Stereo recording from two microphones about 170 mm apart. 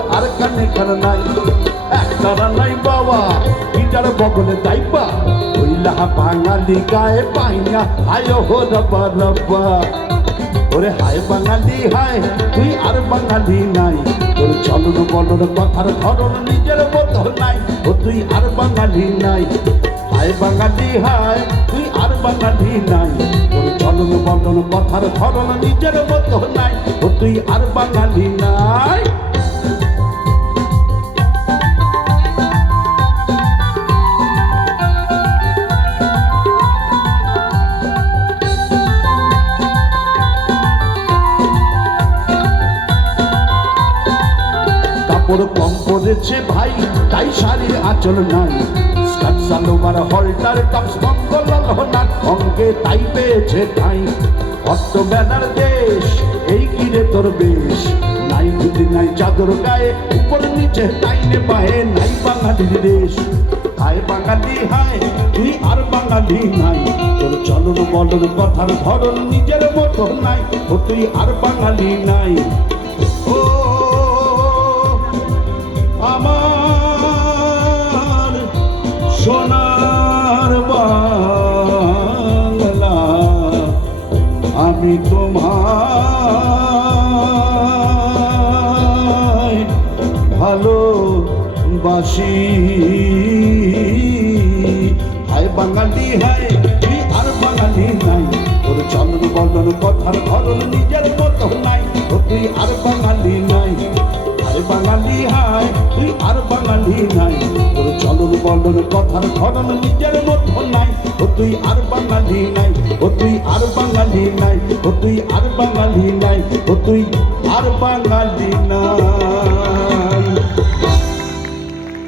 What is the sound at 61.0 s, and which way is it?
Music, 35° left (ahead or behind).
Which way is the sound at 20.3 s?
35° left (ahead or behind).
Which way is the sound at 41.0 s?
30° left (ahead or behind).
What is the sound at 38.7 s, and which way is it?
Music, 30° left (ahead or behind).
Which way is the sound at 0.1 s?
30° left (ahead or behind).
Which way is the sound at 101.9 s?
35° left (ahead or behind).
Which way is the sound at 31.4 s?
35° left (ahead or behind).